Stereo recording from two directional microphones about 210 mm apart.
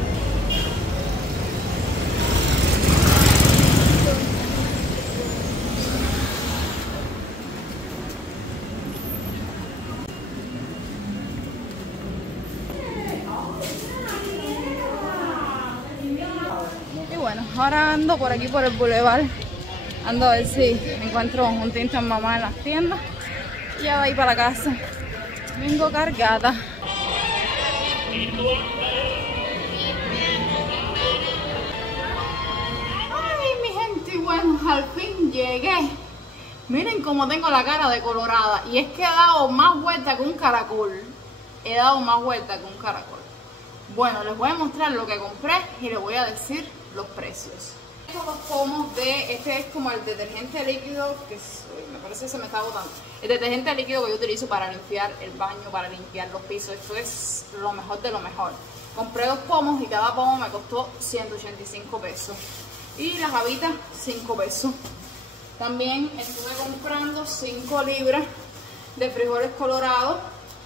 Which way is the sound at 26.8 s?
35° right (ahead or behind).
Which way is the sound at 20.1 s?
20° right (ahead or behind).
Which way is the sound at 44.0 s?
5° right (ahead or behind).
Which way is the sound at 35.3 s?
Centre (ahead or behind).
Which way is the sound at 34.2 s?
5° right (ahead or behind).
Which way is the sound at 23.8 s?
15° right (ahead or behind).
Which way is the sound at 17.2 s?
10° right (ahead or behind).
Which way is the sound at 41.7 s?
5° right (ahead or behind).